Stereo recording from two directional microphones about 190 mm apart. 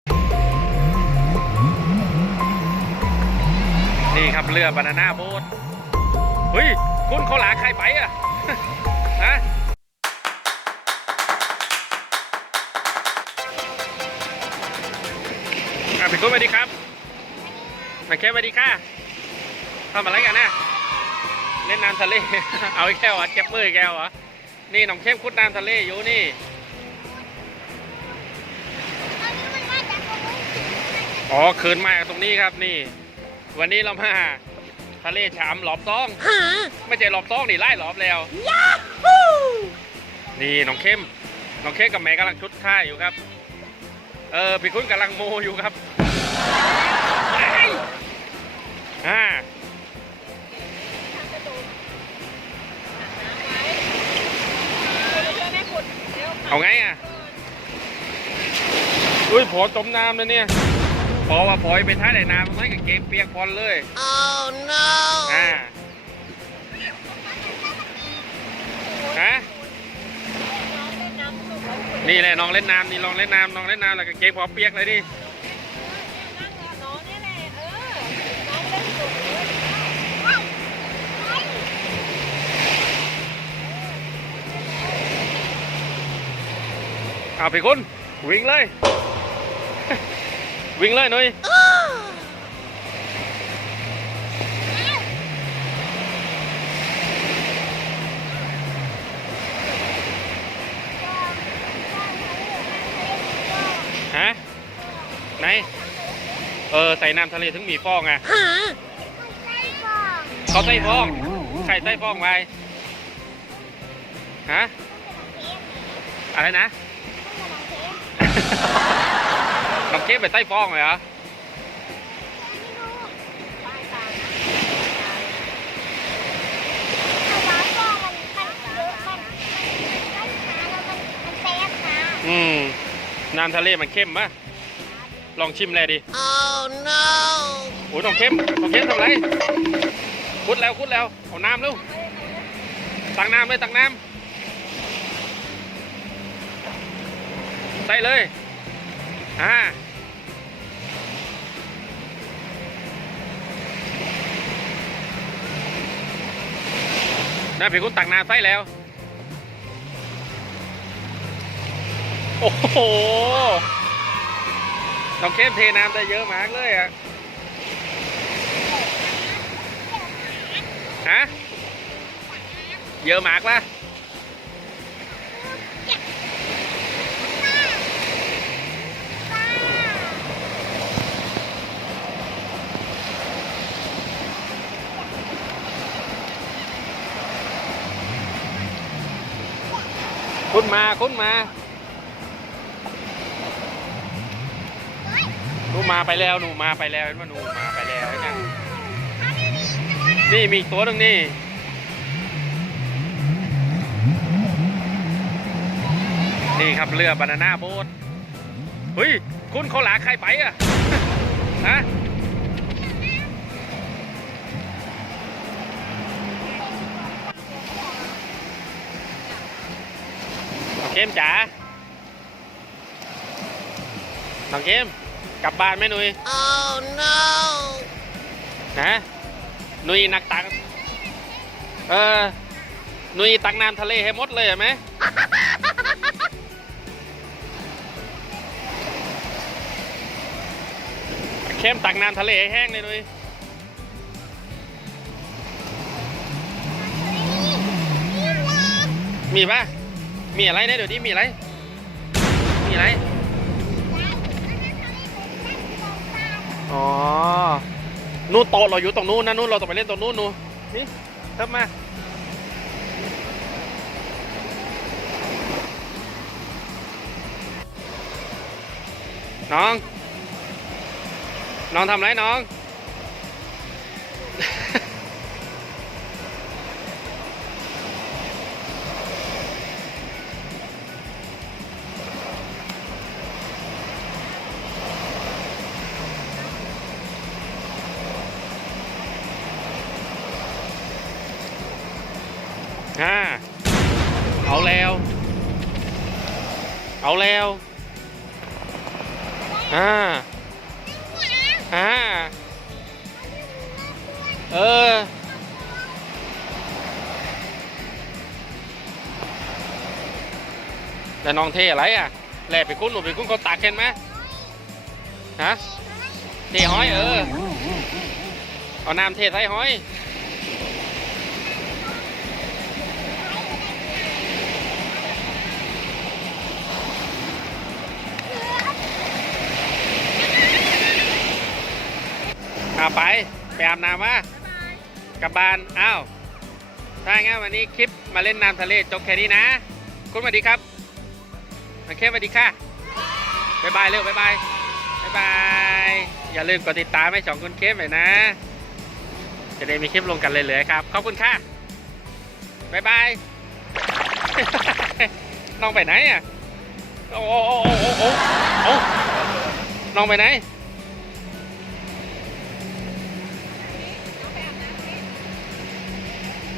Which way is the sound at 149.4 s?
5° left (ahead or behind).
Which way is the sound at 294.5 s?
Centre (ahead or behind).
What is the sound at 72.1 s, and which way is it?
Speech, centre (ahead or behind).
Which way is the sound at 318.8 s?
Centre (ahead or behind).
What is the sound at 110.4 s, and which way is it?
Speech, centre (ahead or behind).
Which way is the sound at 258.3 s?
10° left (ahead or behind).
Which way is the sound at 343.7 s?
Centre (ahead or behind).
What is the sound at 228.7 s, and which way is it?
Speech, centre (ahead or behind).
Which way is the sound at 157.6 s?
5° left (ahead or behind).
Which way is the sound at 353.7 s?
Centre (ahead or behind).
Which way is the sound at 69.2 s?
Centre (ahead or behind).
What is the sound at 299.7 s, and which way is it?
Speech, centre (ahead or behind).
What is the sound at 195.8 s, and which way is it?
Speech, 5° left (ahead or behind).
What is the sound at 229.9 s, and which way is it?
Speech, centre (ahead or behind).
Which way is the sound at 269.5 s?
Centre (ahead or behind).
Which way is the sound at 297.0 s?
Centre (ahead or behind).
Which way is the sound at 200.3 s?
5° left (ahead or behind).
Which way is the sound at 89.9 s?
10° left (ahead or behind).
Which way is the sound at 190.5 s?
10° left (ahead or behind).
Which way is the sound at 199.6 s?
40° left (ahead or behind).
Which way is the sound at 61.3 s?
15° left (ahead or behind).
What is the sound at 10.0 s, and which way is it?
Clapping, centre (ahead or behind).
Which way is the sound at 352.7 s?
Centre (ahead or behind).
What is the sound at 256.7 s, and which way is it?
Vehicle, 5° left (ahead or behind).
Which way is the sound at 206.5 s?
5° left (ahead or behind).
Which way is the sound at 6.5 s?
10° left (ahead or behind).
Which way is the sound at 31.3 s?
5° left (ahead or behind).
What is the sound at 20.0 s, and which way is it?
Speech, 5° left (ahead or behind).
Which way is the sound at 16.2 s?
5° left (ahead or behind).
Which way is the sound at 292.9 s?
Centre (ahead or behind).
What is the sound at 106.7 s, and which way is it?
Speech, centre (ahead or behind).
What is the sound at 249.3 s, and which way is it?
Speech, centre (ahead or behind).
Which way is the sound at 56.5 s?
Centre (ahead or behind).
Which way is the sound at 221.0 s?
5° left (ahead or behind).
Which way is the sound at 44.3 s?
5° left (ahead or behind).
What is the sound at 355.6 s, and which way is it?
Speech, centre (ahead or behind).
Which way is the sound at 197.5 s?
Centre (ahead or behind).